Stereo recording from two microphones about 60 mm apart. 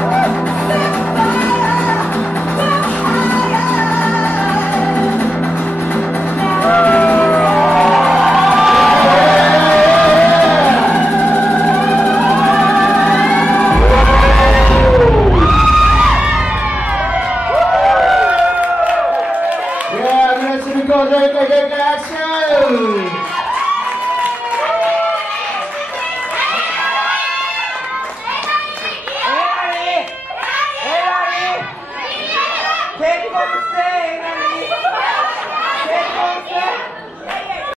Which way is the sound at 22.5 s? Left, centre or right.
Centre.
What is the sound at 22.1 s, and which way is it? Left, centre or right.
Speech, centre.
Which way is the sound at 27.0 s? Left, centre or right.
Right.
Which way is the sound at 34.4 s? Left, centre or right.
Right.